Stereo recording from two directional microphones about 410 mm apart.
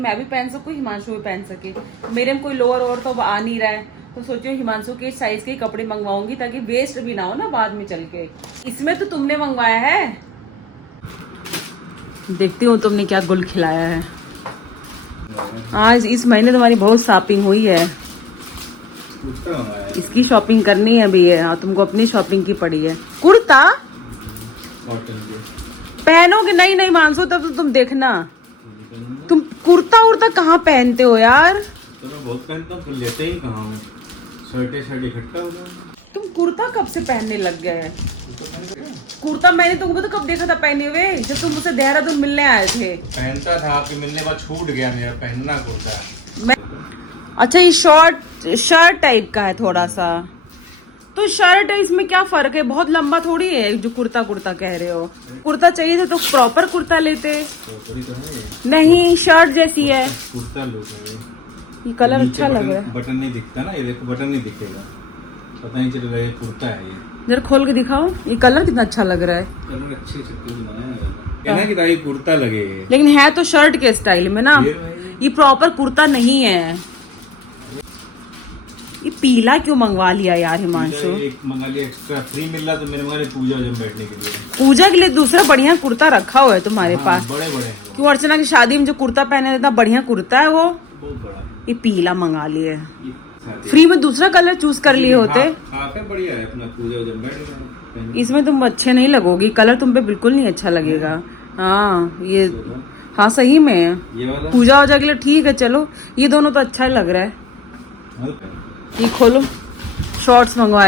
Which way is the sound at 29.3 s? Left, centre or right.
Centre.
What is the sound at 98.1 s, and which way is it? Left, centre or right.
Speech, centre.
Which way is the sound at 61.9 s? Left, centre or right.
Centre.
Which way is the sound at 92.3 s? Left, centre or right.
Centre.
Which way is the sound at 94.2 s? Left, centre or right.
Centre.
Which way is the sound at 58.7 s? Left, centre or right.
Centre.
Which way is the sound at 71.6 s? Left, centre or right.
Centre.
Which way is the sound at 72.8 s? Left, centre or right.
Centre.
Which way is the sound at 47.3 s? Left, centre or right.
Centre.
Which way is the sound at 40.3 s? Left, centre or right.
Centre.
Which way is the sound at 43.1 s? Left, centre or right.
Centre.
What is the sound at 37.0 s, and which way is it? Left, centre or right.
Speech, centre.